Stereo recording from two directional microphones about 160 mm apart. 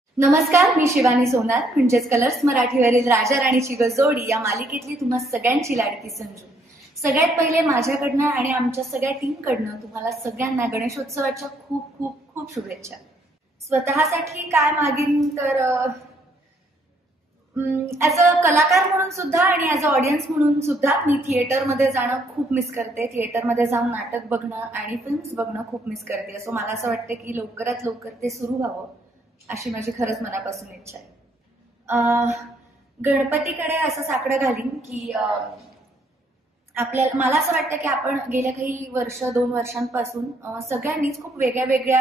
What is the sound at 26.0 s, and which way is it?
A woman's voice, 15° right (ahead or behind).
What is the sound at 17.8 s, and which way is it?
A woman's voice, 15° right (ahead or behind).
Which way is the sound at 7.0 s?
20° right (ahead or behind).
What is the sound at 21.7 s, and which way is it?
A woman's voice, 15° right (ahead or behind).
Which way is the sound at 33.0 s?
5° right (ahead or behind).